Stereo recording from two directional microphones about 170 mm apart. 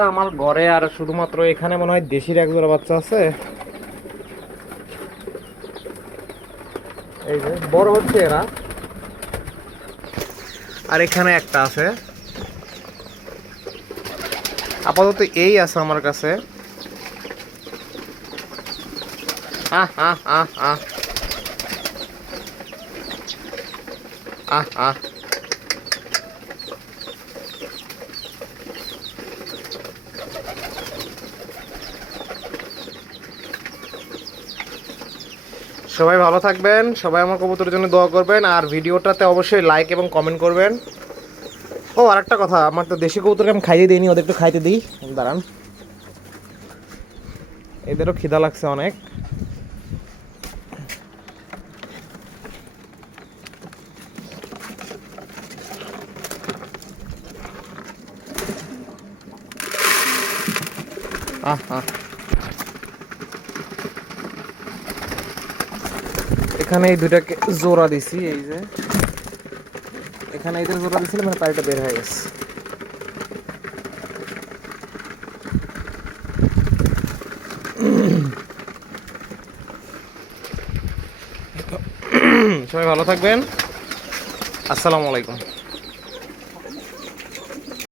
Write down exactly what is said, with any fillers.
আমার ঘরে আর শুধুমাত্র এখানে মনে হয় দেশির এক জোড়া বাচ্চা আছে। এই যে বড় হচ্ছে এরা, আর এখানে একটা আছে। আপাতত এই আছে আমার কাছে। আহ আহ আহ আহ আহ আহ সবাই ভালো থাকবেন, সবাই আমার কবুতরের জন্য দোয়া করবেন, আর ভিডিওটাতে অবশ্যই লাইক এবং কমেন্ট করবেন। ও আরেকটা কথা, আমার তো দেশি কবুতরকে আমি খাইয়ে দিইনি, ওদের একটু খাইতে দিই, দাঁড়ান। এদেরও খিদা লাগছে অনেক। আহ আহ এখানে এই দুটাকে জোড়া দিছি, এই যে এখানে এদের জোড়া দিছিলাম, মানে পানিটা বের হয়ে গেছে। সবাই ভালো থাকবেন, আসসালামু আলাইকুম।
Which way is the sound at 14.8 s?
Centre (ahead or behind).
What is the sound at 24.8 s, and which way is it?
Bird flight, 15° left (ahead or behind).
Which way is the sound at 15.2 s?
15° left (ahead or behind).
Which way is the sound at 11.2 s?
5° right (ahead or behind).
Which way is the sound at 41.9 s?
Centre (ahead or behind).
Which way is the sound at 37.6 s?
Centre (ahead or behind).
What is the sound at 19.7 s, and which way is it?
Speech, 10° left (ahead or behind).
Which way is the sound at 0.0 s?
15° left (ahead or behind).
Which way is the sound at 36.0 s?
Centre (ahead or behind).